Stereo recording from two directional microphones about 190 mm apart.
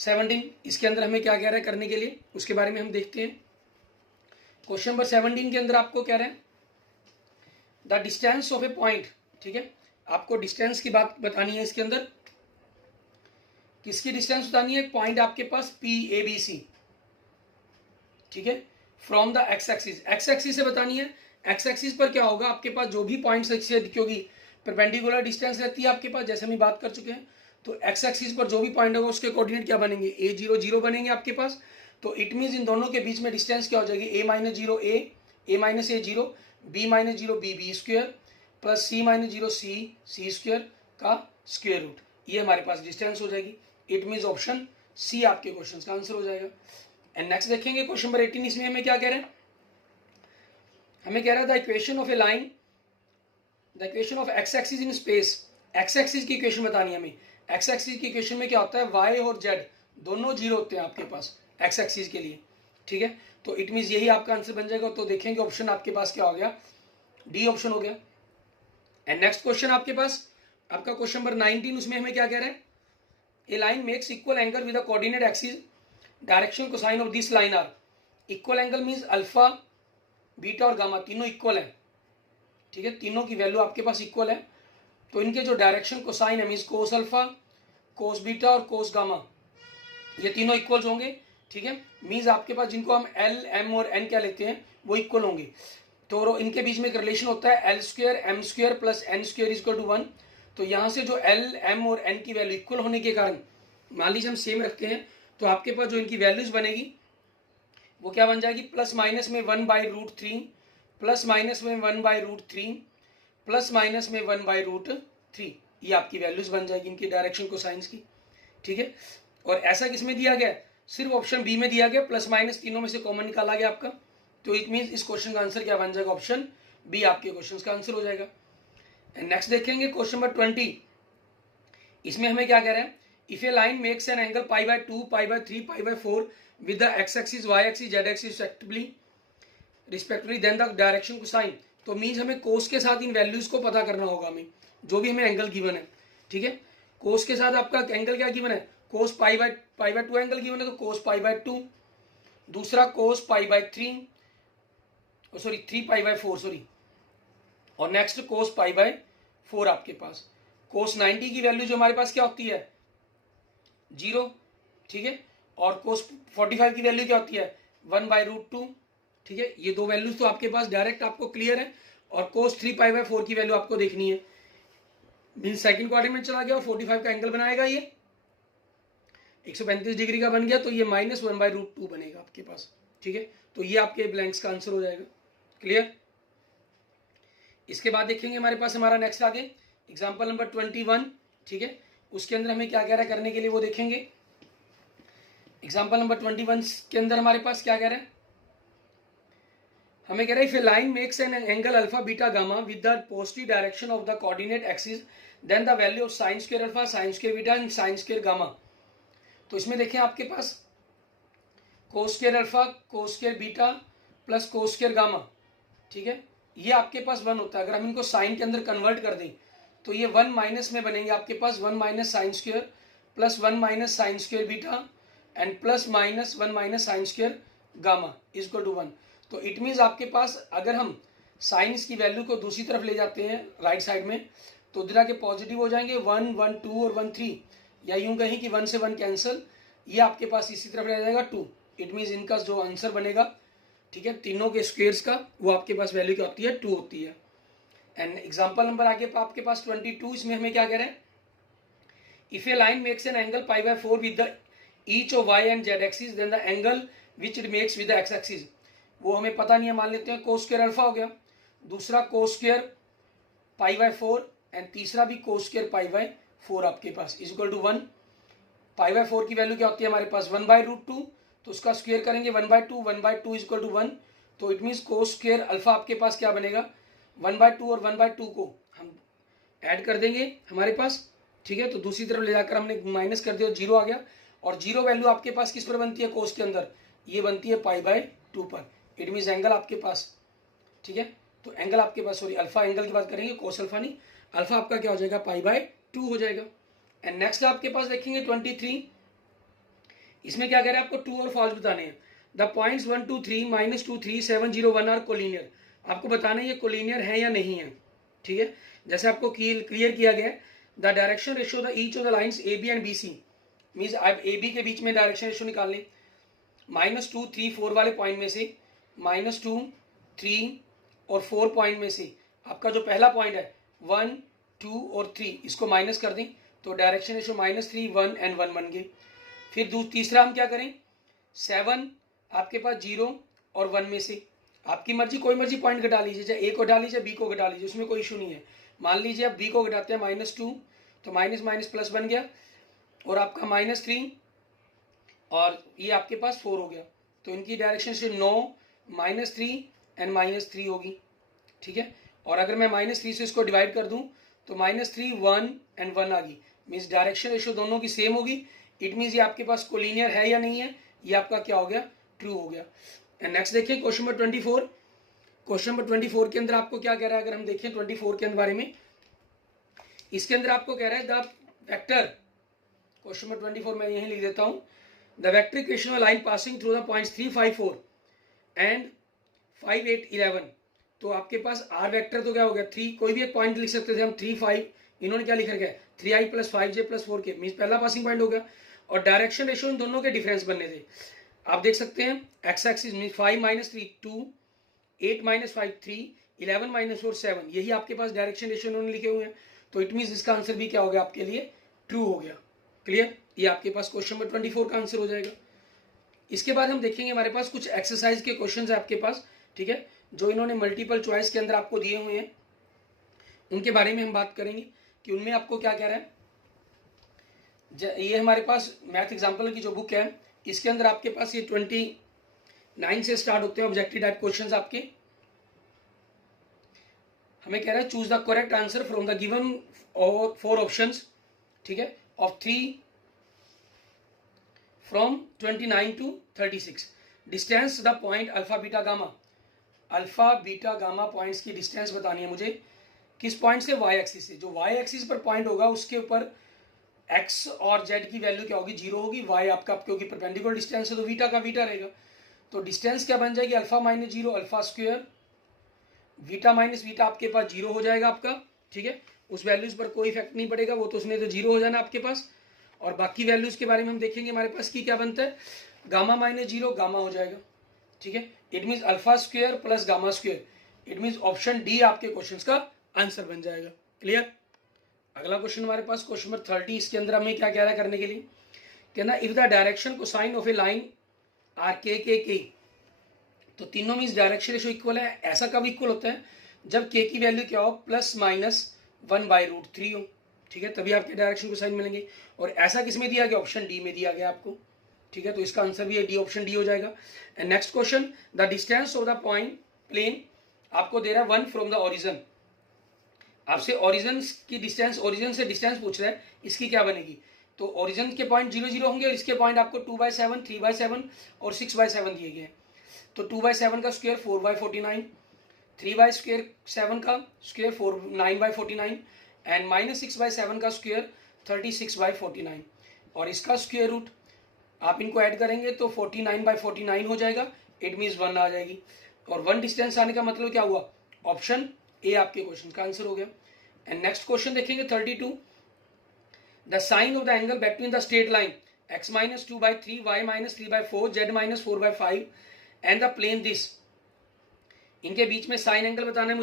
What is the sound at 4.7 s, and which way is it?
Speech, 60° left (ahead or behind).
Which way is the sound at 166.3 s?
55° left (ahead or behind).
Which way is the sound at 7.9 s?
55° left (ahead or behind).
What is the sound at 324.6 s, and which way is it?
Speech, 55° left (ahead or behind).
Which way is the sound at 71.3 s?
55° left (ahead or behind).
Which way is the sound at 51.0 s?
55° left (ahead or behind).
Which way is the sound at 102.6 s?
60° left (ahead or behind).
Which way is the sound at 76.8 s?
60° left (ahead or behind).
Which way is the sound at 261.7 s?
60° left (ahead or behind).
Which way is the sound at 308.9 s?
55° left (ahead or behind).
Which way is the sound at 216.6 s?
55° left (ahead or behind).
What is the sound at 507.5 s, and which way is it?
A man's voice, 55° left (ahead or behind).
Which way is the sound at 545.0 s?
60° left (ahead or behind).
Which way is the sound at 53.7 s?
55° left (ahead or behind).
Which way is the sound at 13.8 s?
60° left (ahead or behind).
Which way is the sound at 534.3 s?
60° left (ahead or behind).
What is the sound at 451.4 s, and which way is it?
Speech, 60° left (ahead or behind).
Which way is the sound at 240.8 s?
60° left (ahead or behind).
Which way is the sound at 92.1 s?
60° left (ahead or behind).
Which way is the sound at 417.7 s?
60° left (ahead or behind).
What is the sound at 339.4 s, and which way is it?
Speech, 55° left (ahead or behind).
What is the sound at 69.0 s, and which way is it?
Speech, 60° left (ahead or behind).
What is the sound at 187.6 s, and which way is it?
Speech, 60° left (ahead or behind).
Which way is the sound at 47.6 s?
55° left (ahead or behind).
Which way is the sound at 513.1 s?
55° left (ahead or behind).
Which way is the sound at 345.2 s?
50° left (ahead or behind).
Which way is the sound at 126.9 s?
55° left (ahead or behind).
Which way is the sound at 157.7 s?
55° left (ahead or behind).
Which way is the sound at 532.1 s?
55° left (ahead or behind).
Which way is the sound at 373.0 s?
55° left (ahead or behind).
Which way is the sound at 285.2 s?
60° left (ahead or behind).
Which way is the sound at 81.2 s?
60° left (ahead or behind).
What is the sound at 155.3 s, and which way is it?
Speech, 55° left (ahead or behind).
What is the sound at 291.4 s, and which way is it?
Speech, 60° left (ahead or behind).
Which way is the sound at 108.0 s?
55° left (ahead or behind).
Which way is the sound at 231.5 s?
55° left (ahead or behind).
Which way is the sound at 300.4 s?
55° left (ahead or behind).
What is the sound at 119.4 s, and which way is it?
Speech, 60° left (ahead or behind).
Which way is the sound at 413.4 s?
55° left (ahead or behind).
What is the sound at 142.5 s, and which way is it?
Speech, 55° left (ahead or behind).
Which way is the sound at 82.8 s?
60° left (ahead or behind).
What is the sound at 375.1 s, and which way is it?
Speech, 55° left (ahead or behind).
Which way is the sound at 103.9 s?
50° left (ahead or behind).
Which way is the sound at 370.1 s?
55° left (ahead or behind).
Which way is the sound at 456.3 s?
60° left (ahead or behind).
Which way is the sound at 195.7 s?
60° left (ahead or behind).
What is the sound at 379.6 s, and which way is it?
Speech, 55° left (ahead or behind).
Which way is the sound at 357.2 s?
55° left (ahead or behind).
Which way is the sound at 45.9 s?
55° left (ahead or behind).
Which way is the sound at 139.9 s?
55° left (ahead or behind).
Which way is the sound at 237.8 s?
55° left (ahead or behind).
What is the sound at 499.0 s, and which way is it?
A man's voice, 60° left (ahead or behind).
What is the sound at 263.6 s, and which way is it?
Speech, 60° left (ahead or behind).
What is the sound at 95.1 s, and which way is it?
Speech, 60° left (ahead or behind).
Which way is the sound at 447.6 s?
60° left (ahead or behind).